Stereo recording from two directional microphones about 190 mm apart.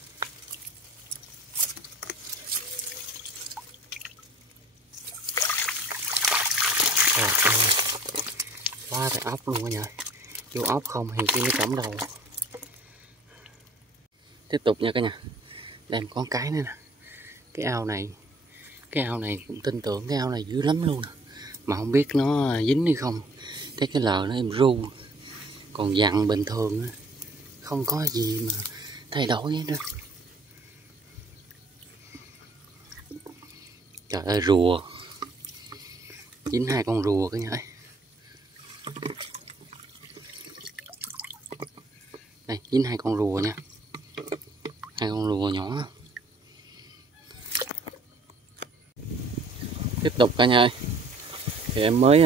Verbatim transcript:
Quá trời ốc luôn cả nhà. Vô ốc không thì kia nó cắm đầu. Tiếp tục nha cả nhà. Đây một con cái nữa nè. Cái ao này, cái ao này cũng tin tưởng cái ao này dữ lắm luôn nè. Mà không biết nó dính hay không. Thấy cái lờ nó em ru. Còn dặn bình thường không có gì mà thay đổi hết đó. Trời ơi rùa. Dính hai con rùa cả nhà ơi. Đây dính hai con rùa nha. Hai con rùa nhỏ. Tiếp tục cả nhà ơi. Thì em mới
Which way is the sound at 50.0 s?
25° right (ahead or behind).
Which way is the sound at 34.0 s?
20° right (ahead or behind).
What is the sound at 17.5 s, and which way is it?
Speech, 15° right (ahead or behind).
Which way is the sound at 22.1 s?
5° left (ahead or behind).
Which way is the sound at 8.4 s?
15° right (ahead or behind).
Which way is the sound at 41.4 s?
25° right (ahead or behind).